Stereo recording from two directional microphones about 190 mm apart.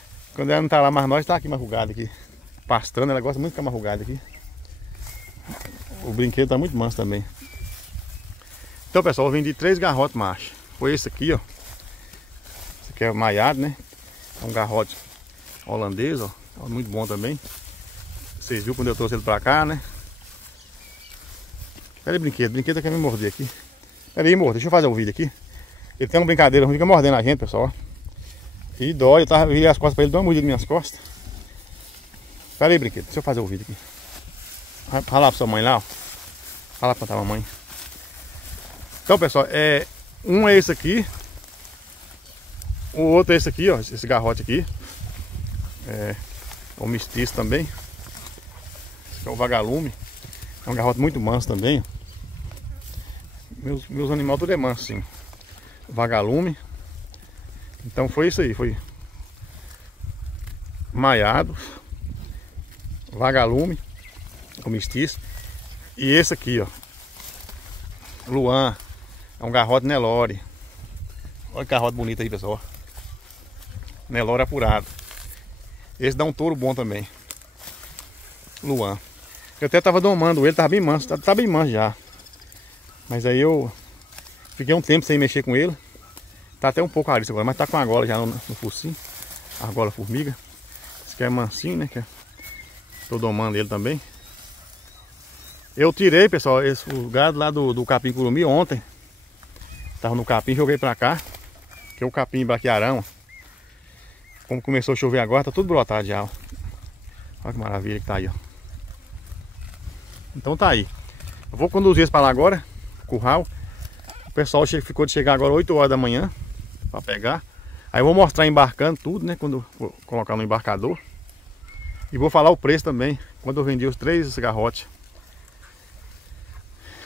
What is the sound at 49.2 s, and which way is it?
Speech, 10° left (ahead or behind).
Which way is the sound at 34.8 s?
25° left (ahead or behind).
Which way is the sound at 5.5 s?
5° left (ahead or behind).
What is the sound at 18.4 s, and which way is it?
Speech, 10° left (ahead or behind).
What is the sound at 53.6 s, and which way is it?
Speech, 15° left (ahead or behind).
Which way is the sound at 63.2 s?
10° left (ahead or behind).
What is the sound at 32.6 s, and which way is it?
Speech, 15° left (ahead or behind).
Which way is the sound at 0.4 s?
10° left (ahead or behind).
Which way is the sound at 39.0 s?
10° left (ahead or behind).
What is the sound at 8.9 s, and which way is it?
Speech, 5° left (ahead or behind).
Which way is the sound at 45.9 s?
5° left (ahead or behind).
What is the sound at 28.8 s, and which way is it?
Speech, 15° left (ahead or behind).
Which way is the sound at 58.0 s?
10° left (ahead or behind).